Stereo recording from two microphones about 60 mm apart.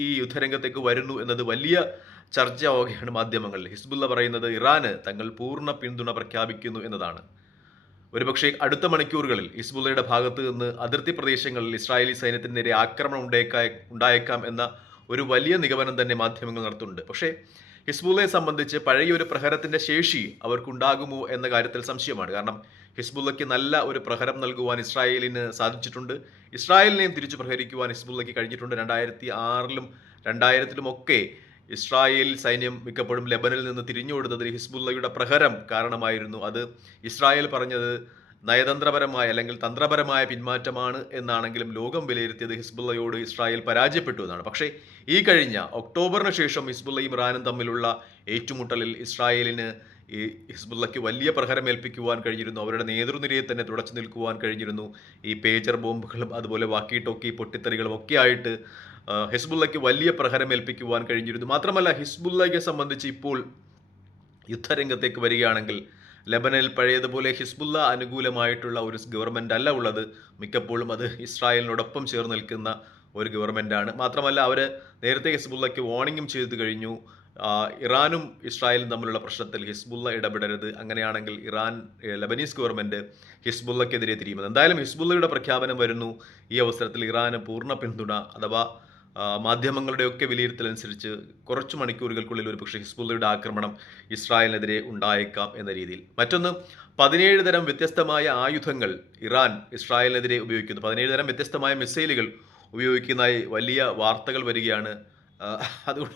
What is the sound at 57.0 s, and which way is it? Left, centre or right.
Speech, right.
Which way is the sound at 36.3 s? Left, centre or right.
Right.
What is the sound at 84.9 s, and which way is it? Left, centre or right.
Speech, right.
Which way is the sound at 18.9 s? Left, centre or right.
Right.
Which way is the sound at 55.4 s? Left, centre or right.
Right.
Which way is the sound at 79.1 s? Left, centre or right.
Right.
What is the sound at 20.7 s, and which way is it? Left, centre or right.
Speech, right.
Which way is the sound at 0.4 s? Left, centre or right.
Right.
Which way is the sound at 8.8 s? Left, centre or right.
Right.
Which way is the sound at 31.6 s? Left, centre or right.
Right.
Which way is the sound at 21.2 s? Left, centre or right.
Right.